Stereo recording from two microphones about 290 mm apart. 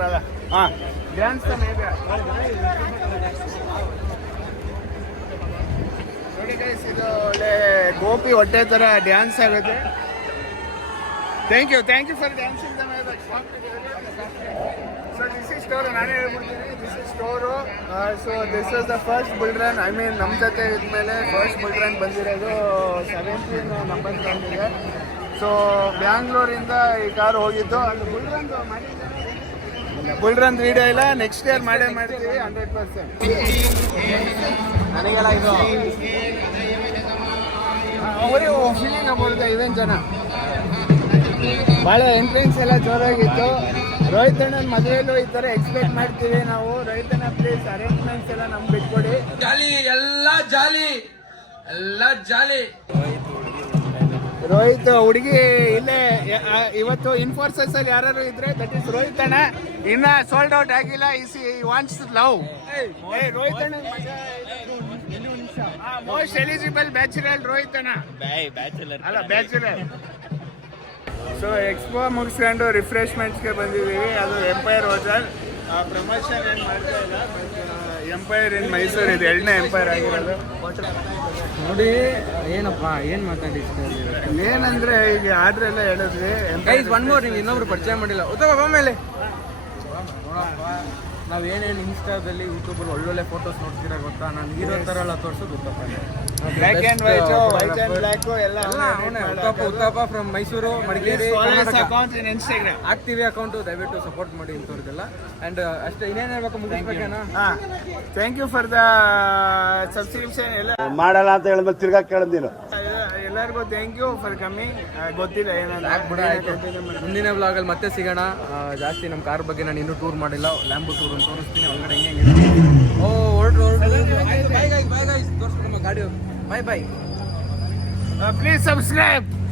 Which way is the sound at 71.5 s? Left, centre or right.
Centre.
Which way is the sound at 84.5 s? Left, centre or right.
Centre.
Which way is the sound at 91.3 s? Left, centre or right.
Centre.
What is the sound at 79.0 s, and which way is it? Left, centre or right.
Speech, centre.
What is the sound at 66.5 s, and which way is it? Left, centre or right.
Speech, left.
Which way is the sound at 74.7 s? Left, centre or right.
Centre.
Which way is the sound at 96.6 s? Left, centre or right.
Left.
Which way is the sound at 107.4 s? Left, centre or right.
Centre.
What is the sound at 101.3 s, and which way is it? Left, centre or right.
Speech, centre.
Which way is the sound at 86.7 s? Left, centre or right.
Right.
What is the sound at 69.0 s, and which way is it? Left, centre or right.
Speech, left.